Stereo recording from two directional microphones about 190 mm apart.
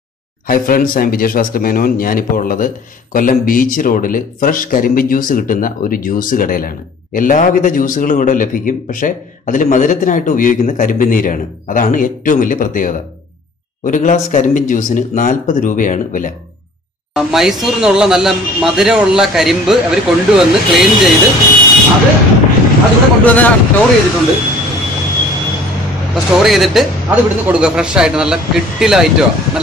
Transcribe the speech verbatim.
Hi friends, I am Bijesh Bhaskar Menon. ഞാനിപ്പോൾ ഉള്ളത് കൊല്ലം beach റോഡിൽ ഫ്രഷ് കരിമ്പ് ജ്യൂസ് കിട്ടുന്ന ഒരു ജ്യൂസ് കടയിലാണ്. എല്ലാവിധ ജ്യൂസുകളും ഇവിടെ ലഭിക്കും. പക്ഷേ അതിൽ മധുരത്തിനായിട്ട് ഉപയോഗിക്കുന്ന കരിമ്പിൻ നീരാണ്. അതാണ് ഏറ്റവും വലിയ പ്രത്യേകത. ഒരു ഗ്ലാസ് കരിമ്പിൻ ജ്യൂസിന് നാൽപ്പത് രൂപയാണ് വില. മൈസൂരിൽ നിന്നുള്ള നല്ല മധുരമുള്ള കരിമ്പ് അവർ കൊണ്ടുവന്ന് ക്ലീൻ ചെയ്ത് അത് അതിവിടെ കൊണ്ടുവന്ന് സ്റ്റോർ ചെയ്തിട്ടുണ്ട്. സ്റ്റോർ ചെയ്തിട്ട് അത് ഇവിടുന്ന് കൊടുക്കുക. ഫ്രഷ് ആയിട്ട് നല്ല കിട്ടില ഐറ്റമാണ്.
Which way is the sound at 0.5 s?
50° left (ahead or behind).